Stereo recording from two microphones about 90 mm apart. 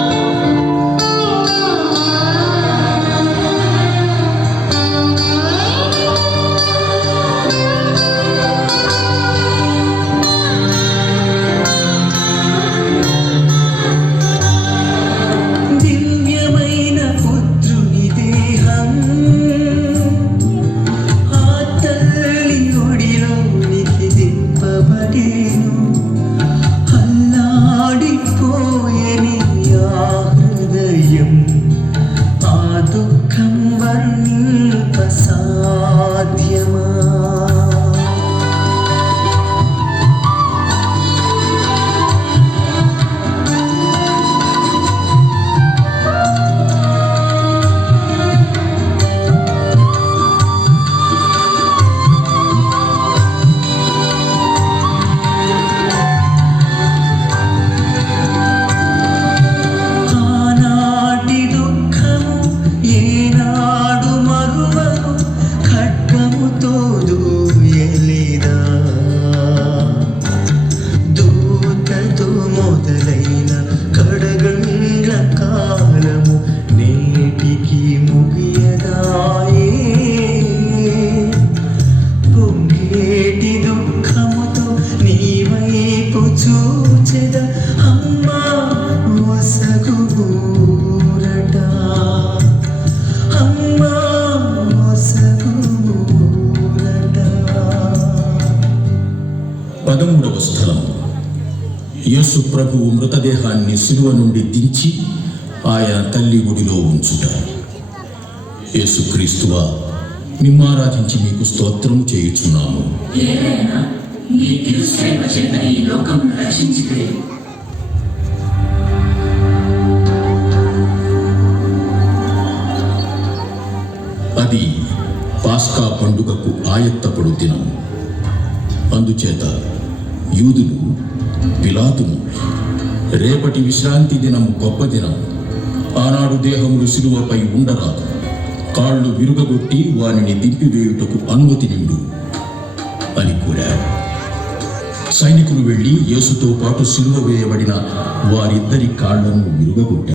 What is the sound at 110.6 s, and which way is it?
Music, 15° right (ahead or behind).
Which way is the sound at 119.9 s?
15° right (ahead or behind).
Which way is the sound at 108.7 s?
20° right (ahead or behind).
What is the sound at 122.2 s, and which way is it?
Music, 20° right (ahead or behind).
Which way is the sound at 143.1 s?
20° right (ahead or behind).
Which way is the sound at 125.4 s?
15° right (ahead or behind).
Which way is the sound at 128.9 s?
15° right (ahead or behind).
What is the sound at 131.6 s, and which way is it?
A man's voice, 15° right (ahead or behind).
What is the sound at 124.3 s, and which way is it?
Music, 15° right (ahead or behind).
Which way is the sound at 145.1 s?
15° right (ahead or behind).